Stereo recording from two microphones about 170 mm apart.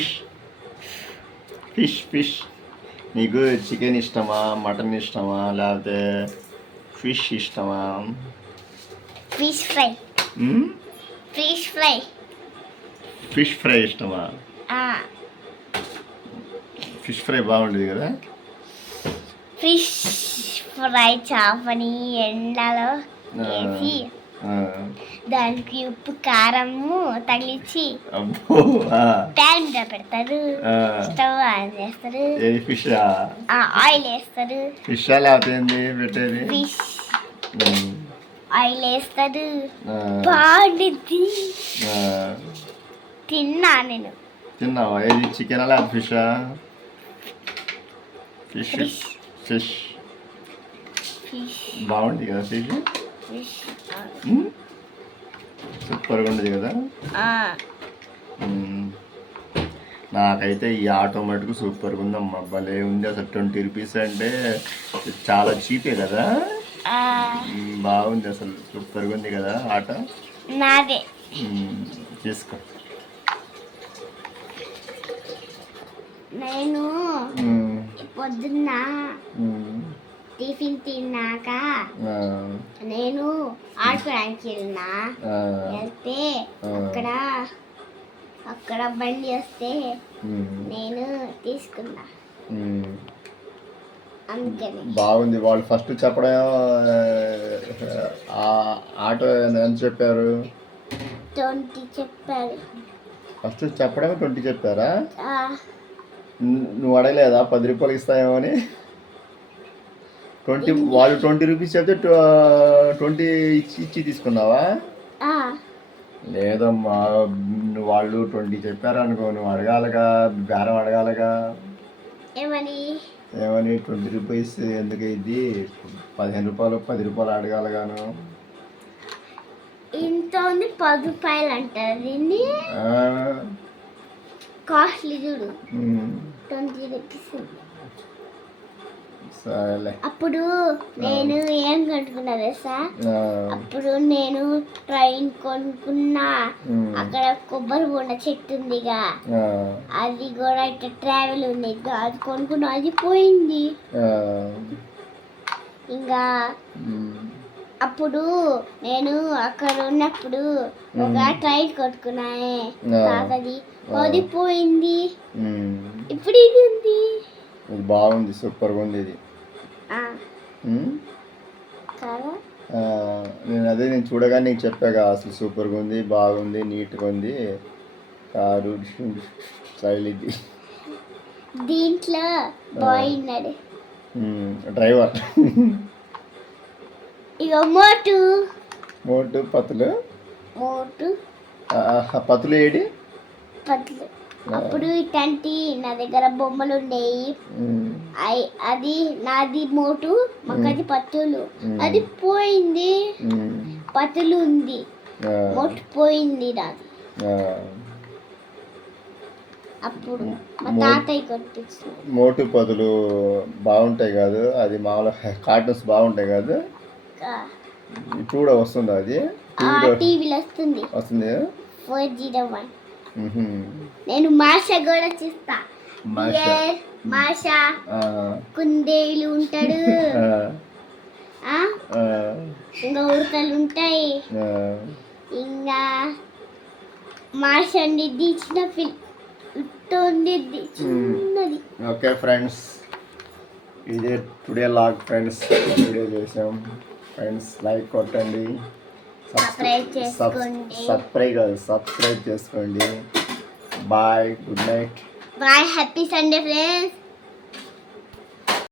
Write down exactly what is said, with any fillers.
Fish fish నీకు chicken ఇష్టమా, mutton ఇష్టమా, లేకపోతే ఫిష్ ఇష్టమా? Fish fry. Fish fry fish fry ఇష్టమా? ఫిష్ ఫ్రై బాగుండేది కదా. ఫిష్ ఫ్రై చేపని ఎండలో వేసి దానికి ఉప్పు కారము తగిలించి ప్యాన్ మీద పెడతారు, స్టవ్ ఆన్ చేస్తారు, ఫిష్ ఆయిల్ వేస్తారు. ఫిష్ పెట్టేది ఫిష్ ఆయిల్ వేస్తారు, బాగుండిద్ది. తిన్నా నేను. తిన్నావా? ఏది చికెన్ అలా ఫిషా? ఫిష్ ఫిష్ ఫిష్ బాగుంది కదా. ఫిష్ ఫిష్ సూపర్గా ఉండదు కదా. నాకైతే ఈ ఆటోమేటిక్ సూపర్గా ఉందమ్మా, భలే ఉంది అసలు. ట్వంటీ రూపీస్ అంటే చాలా చీపే కదా, బాగుంది అసలు, సూపర్గా ఉంది కదా ఆట. నాదే తీసుకో. నేను పొద్దున్న టిఫిన్ తిన్నాక నేను ఆడుకోవడానికి వెళ్ళినా. వెళ్తే అక్కడ అక్కడ బండి వస్తే నేను తీసుకున్నా, అందుకని బాగుంది. వాళ్ళు ఫస్ట్ చెప్పడం ఆటో ఎంత చెప్పారు? ట్వంటీ చెప్పారు. ఫస్ట్ చెప్పడమే ట్వంటీ చెప్పారా? నువ్వు అడగలేదా పది రూపాయలు ఇస్తాయేమో అని? ట్వంటీ వాళ్ళు ట్వంటీ రూపీస్ చెప్తే ట్వంటీ ఇచ్చి ఇచ్చి తీసుకున్నావా? లేదమ్మా, వాళ్ళు ట్వంటీ చెప్పారనుకో, నువ్వు అడగాలగా, బేరం అడగాలగా. ఏమని ఏమని ట్వంటీ రూపీస్ ఎందుకు ఇది, పదిహేను రూపాయలు పది రూపాయలు అడగాలగాను. ఇంత ఉంది పది రూపాయలు అంటారు, కాస్ట్లీ చూడు. Twenty rupees. అప్పుడు నేను ఏం కట్టుకున్నా తెలుసా? అప్పుడు నేను ట్రైన్ కొనుక్కున్నా. అక్కడ కొబ్బరి బొండ చెట్టు ఉందిగా, అది కూడా ఇట్లా ట్రావెల్ ఉంది, అది కొనుక్కున్నా, అది పోయింది. ఇంకా అప్పుడు నేను అక్కడ ఉన్నప్పుడు ఒక ట్రైన్ కొట్టుకున్నానే తాతది, అది పోయింది. ఇప్పుడు ఇది ఉంది, బాగుంది, సూపర్గా ఉంది ఇది. నేను అదే నేను చూడగానే నీకు చెప్పాగా, అసలు సూపర్గా ఉంది, బాగుంది, నీట్గా ఉంది కారు, స్టైల్ ఇది. దీంట్లో బాయ్ ఉన్నాడు, డ్రైవర్. ఇక మోటు మోటు పతులు మోటు పతులు ఏడి పతులు. అప్పుడు ఇట్లాంటి నా దగ్గర బొమ్మలు ఉండేవి, అది నాది మోటు, మాకది పతులు. అది పోయింది, పతులు ఉంది, మోటు పోయింది నాది. అప్పుడు మా తాతయ్య కొనిపించింది. మోటు పతులు బాగుంటాయి కాదు, అది మామూలుగా కార్టూన్స్ బాగుంటాయి కాదు. చూడ వస్తుందా అది? టీవీలో వస్తుంది వస్తుంది ఫోర్ జీరో వన్. నేను మాషా కూడా చూస్తా. మాషా కుందేలు ఉంటాడు, ఇంకా ఉడతలు ఉంటాయి, ఇంకా మాషా ఉండిద్ది, చిన్న పిల్ల ఉండిద్ది, చిన్నది. ఓకే ఫ్రెండ్స్, ఇదే టుడే లాగ్ ఫ్రెండ్స్, వీడియో చేసాం ఫ్రెండ్స్. లైక్ కొట్టండి, సబ్స్క్రైబ్ చేసుకోండి, సబ్స్క్రైబ్ కాదు సబ్స్క్రైబ్ చేసుకోండి. Bye, good night, bye, happy Sunday friends.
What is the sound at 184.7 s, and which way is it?
Speech, 20° left (ahead or behind).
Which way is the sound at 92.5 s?
15° left (ahead or behind).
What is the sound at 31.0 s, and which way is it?
A child's voice, 5° left (ahead or behind).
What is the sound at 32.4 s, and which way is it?
Speech, 20° left (ahead or behind).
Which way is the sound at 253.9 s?
20° left (ahead or behind).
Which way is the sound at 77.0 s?
15° right (ahead or behind).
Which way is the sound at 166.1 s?
Centre (ahead or behind).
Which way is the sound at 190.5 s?
Centre (ahead or behind).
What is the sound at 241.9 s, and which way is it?
Speech, 15° left (ahead or behind).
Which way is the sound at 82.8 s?
Centre (ahead or behind).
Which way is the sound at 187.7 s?
Centre (ahead or behind).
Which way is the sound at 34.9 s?
25° left (ahead or behind).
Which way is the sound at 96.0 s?
20° left (ahead or behind).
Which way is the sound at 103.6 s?
20° left (ahead or behind).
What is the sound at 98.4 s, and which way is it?
Speech, 25° left (ahead or behind).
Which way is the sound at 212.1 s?
20° left (ahead or behind).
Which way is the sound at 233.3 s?
Centre (ahead or behind).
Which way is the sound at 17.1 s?
15° left (ahead or behind).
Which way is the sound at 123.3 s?
25° left (ahead or behind).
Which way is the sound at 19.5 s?
10° left (ahead or behind).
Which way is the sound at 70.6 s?
Centre (ahead or behind).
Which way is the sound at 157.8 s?
Centre (ahead or behind).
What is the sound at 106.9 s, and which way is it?
Speech, 20° left (ahead or behind).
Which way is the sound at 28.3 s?
20° left (ahead or behind).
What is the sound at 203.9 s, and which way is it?
Speech, centre (ahead or behind).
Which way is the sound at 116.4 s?
15° left (ahead or behind).